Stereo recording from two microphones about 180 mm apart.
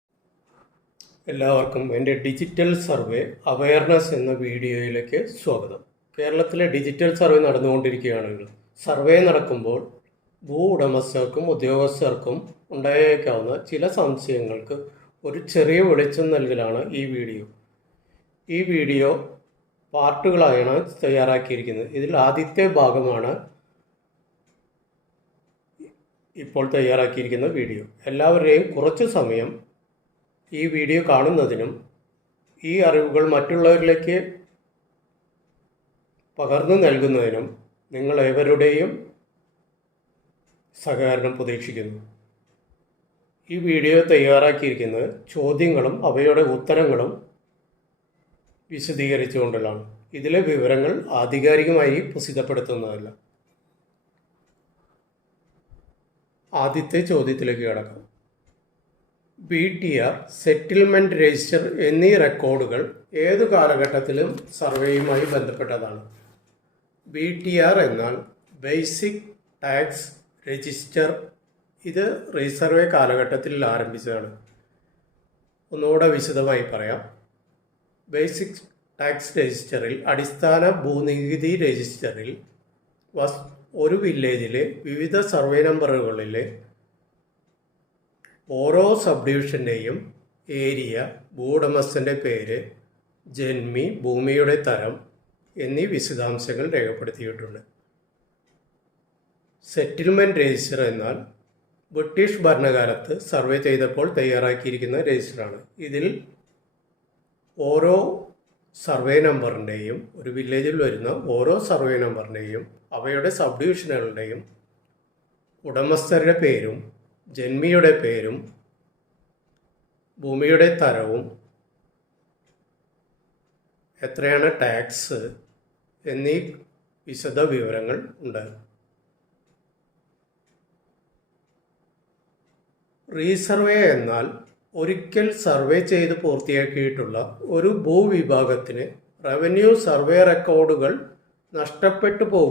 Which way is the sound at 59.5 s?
50° left (ahead or behind).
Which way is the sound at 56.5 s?
50° left (ahead or behind).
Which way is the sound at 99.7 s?
55° left (ahead or behind).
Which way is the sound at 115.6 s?
55° left (ahead or behind).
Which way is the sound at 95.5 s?
50° left (ahead or behind).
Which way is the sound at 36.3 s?
55° left (ahead or behind).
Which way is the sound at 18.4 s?
55° left (ahead or behind).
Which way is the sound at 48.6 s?
55° left (ahead or behind).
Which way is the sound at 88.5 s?
55° left (ahead or behind).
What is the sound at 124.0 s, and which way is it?
Speech, 55° left (ahead or behind).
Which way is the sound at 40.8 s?
50° left (ahead or behind).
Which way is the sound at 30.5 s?
50° left (ahead or behind).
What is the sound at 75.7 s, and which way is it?
A man's voice, 50° left (ahead or behind).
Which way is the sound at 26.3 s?
50° left (ahead or behind).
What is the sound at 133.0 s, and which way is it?
Speech, 55° left (ahead or behind).